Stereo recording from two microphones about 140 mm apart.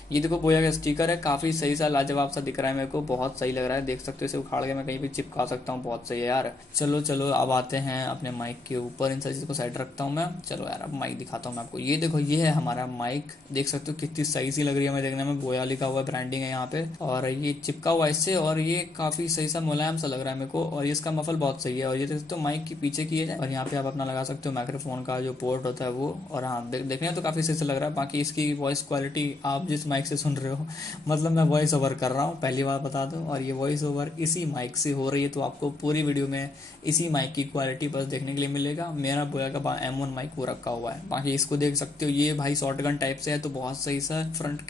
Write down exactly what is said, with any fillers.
ये देखो बोया का स्टिकर है, काफी सही सा लाजवाब सा दिख रहा है मेरे को, बहुत सही लग रहा है। देख सकते हो इसे उखाड़ के मैं कहीं भी चिपका सकता हूँ, बहुत सही है यार। चलो चलो अब आते हैं अपने माइक के ऊपर, इन सारी चीज को साइड रखता हूँ मैं। चलो यार अब माइक दिखाता हूँ मैं आपको। ये देखो ये है हमारा माइक, देख सकते हो कितनी सही सी लग रही है हमें देखने में। बोया लिखा हुआ ब्रांडिंग है यहाँ पे, और ये चिपका हुआ इससे, और ये काफी सही सा मुलायम सा लग रहा है मेरे को, और इसका मफल बहुत सही है। और ये देख सकते हो माइक की पीछे की है, और यहाँ पे आप अपना लगा सकते हो माइक्रोफोन का जो पोर्ट होता है वो। और हाँ देखने में तो काफी सही से लग रहा है। बाकी इसकी वॉइस क्वालिटी आप जिस माइक से सुन रहे हो, मतलब मैं वॉइस ओवर कर रहा हूँ पहली बार बता दूं, और ये वॉइस ओवर इसी माइक से हो रही है, तो आपको पूरी वीडियो में इसी माइक की क्वालिटी बस देखने के लिए मिलेगा। मेरा बोया का एम वन माइक वो रखा हुआ है, बाकी इसको देख सकते हो। ये भाई शॉटगन टाइप से है, तो बहुत सही सा फ्रंट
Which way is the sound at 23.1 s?
25° left (ahead or behind).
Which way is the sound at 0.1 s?
25° left (ahead or behind).